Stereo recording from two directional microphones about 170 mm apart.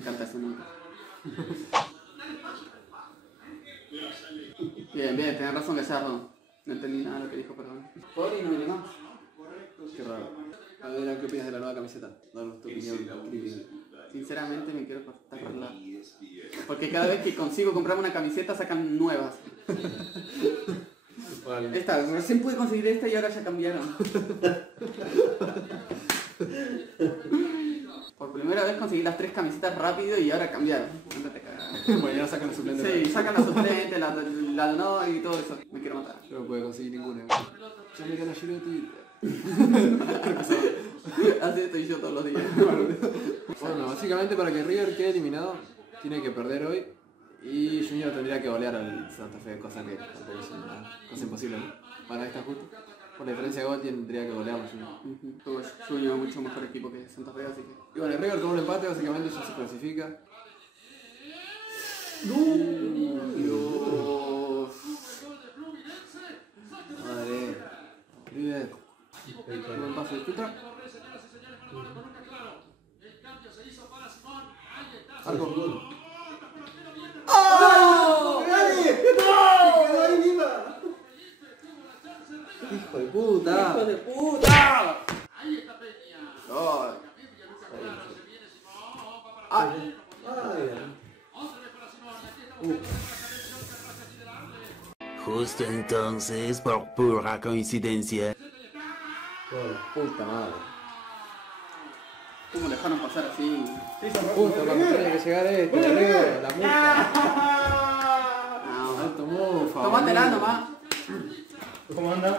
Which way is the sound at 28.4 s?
15° left (ahead or behind).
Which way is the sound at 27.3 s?
15° left (ahead or behind).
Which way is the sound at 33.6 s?
15° left (ahead or behind).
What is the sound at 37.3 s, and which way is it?
Speech, centre (ahead or behind).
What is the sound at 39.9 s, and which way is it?
Speech, 15° left (ahead or behind).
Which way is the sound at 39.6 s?
5° right (ahead or behind).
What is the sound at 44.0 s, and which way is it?
Speech, 5° right (ahead or behind).